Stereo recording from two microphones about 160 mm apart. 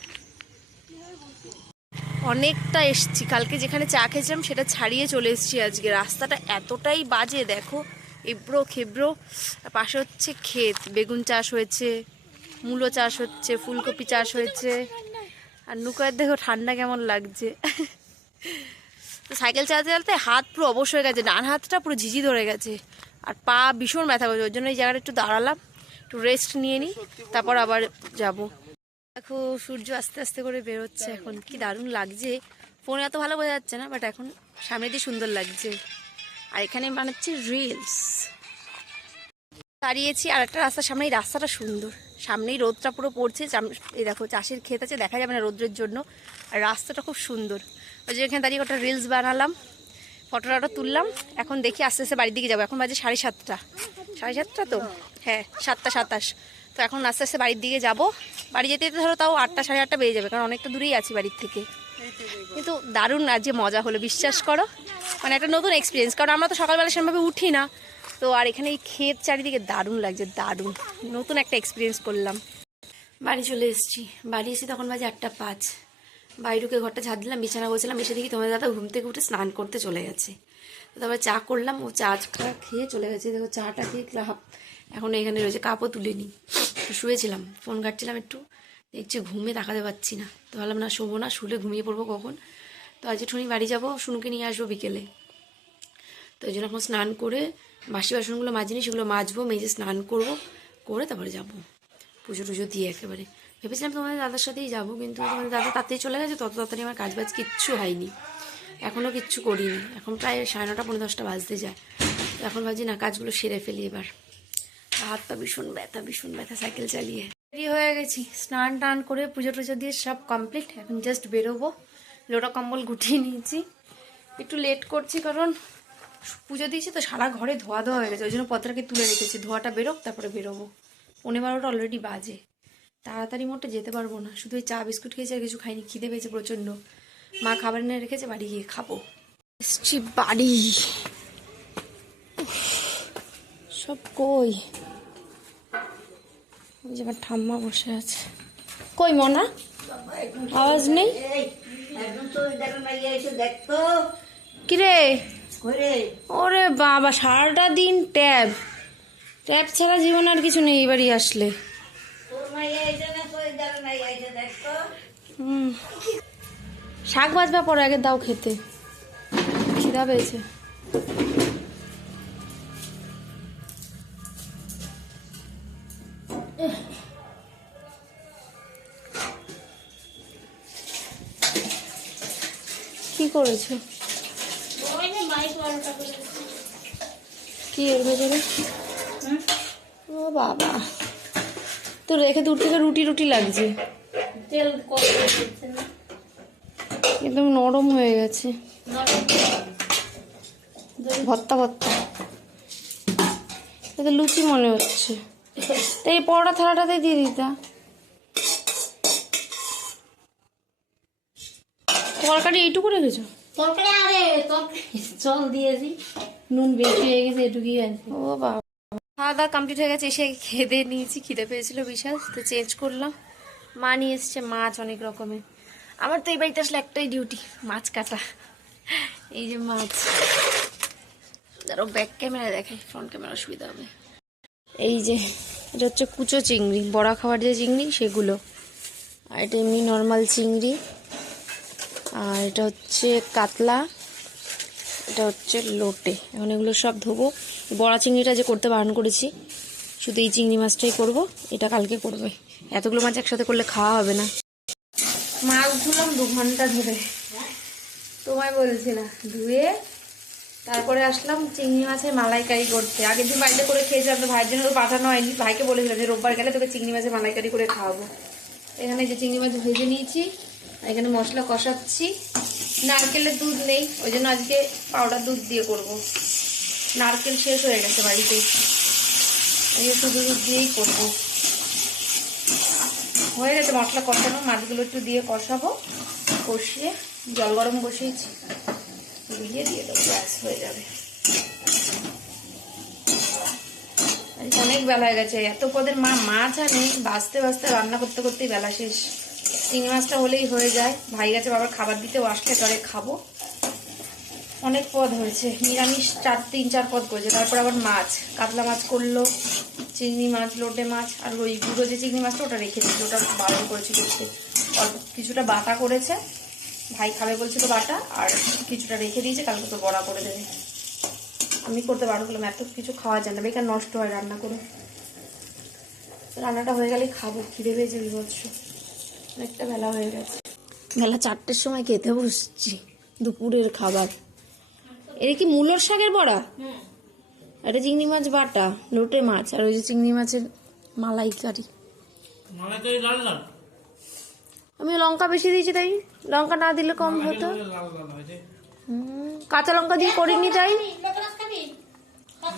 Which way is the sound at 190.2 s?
40° left (ahead or behind).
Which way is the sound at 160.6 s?
25° left (ahead or behind).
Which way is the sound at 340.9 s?
30° right (ahead or behind).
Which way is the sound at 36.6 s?
20° left (ahead or behind).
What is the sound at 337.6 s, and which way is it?
A woman's voice, 45° right (ahead or behind).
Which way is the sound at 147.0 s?
20° left (ahead or behind).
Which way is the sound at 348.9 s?
15° right (ahead or behind).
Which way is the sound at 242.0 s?
20° left (ahead or behind).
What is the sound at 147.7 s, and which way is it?
Speech, 20° left (ahead or behind).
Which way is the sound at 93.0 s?
5° left (ahead or behind).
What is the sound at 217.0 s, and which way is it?
Speech, 50° right (ahead or behind).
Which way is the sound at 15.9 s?
10° right (ahead or behind).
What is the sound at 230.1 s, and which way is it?
Zipper, centre (ahead or behind).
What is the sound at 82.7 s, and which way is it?
A woman's voice, 55° right (ahead or behind).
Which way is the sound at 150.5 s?
40° left (ahead or behind).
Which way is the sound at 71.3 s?
Centre (ahead or behind).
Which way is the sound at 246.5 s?
35° left (ahead or behind).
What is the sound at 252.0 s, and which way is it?
Speech, 20° left (ahead or behind).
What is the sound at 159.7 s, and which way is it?
Speech, 50° left (ahead or behind).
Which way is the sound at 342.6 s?
45° left (ahead or behind).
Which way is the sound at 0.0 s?
Centre (ahead or behind).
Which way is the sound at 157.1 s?
45° left (ahead or behind).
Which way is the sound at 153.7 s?
20° left (ahead or behind).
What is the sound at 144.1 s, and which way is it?
Speech, 25° left (ahead or behind).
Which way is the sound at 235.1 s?
40° left (ahead or behind).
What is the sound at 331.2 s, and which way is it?
A woman's voice, 20° right (ahead or behind).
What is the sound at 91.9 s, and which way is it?
Speech, 20° right (ahead or behind).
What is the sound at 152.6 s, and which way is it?
Speech, centre (ahead or behind).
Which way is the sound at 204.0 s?
20° left (ahead or behind).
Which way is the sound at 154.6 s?
10° left (ahead or behind).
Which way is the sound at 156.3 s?
15° left (ahead or behind).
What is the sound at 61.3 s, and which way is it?
Speech, 40° right (ahead or behind).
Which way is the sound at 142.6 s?
50° left (ahead or behind).